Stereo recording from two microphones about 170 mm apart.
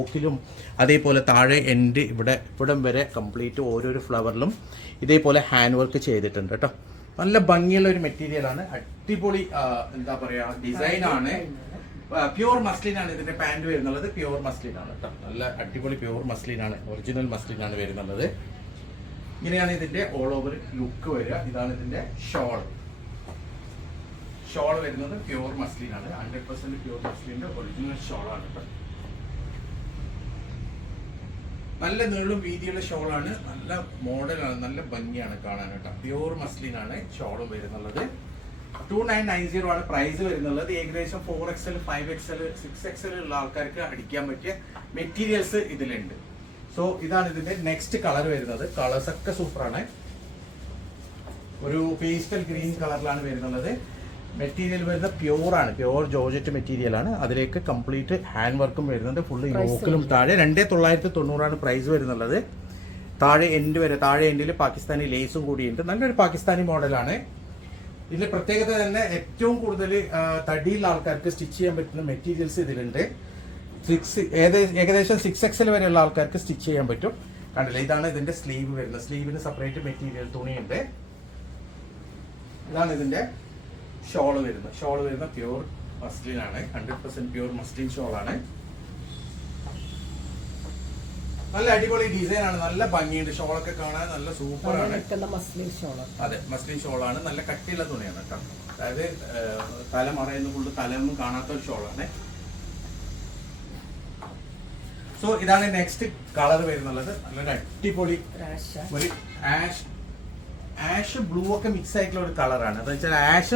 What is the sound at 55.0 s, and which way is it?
Speech, 15° left (ahead or behind).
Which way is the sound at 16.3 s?
45° left (ahead or behind).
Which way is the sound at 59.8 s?
35° left (ahead or behind).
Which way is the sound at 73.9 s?
40° left (ahead or behind).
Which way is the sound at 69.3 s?
20° left (ahead or behind).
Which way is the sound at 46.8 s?
15° left (ahead or behind).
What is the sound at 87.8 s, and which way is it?
Speech, centre (ahead or behind).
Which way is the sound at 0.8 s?
55° left (ahead or behind).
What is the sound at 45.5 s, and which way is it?
Speech, 5° left (ahead or behind).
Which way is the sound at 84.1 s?
5° left (ahead or behind).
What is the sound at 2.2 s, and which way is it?
A man's voice, 40° left (ahead or behind).